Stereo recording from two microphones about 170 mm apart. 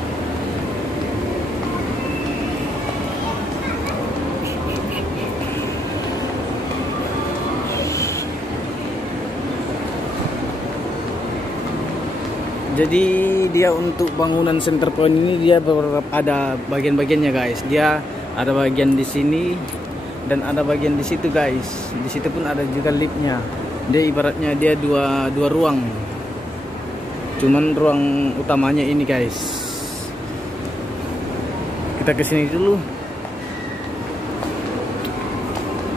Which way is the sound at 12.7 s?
5° left (ahead or behind).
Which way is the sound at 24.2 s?
5° left (ahead or behind).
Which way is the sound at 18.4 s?
Centre (ahead or behind).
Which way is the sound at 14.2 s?
25° left (ahead or behind).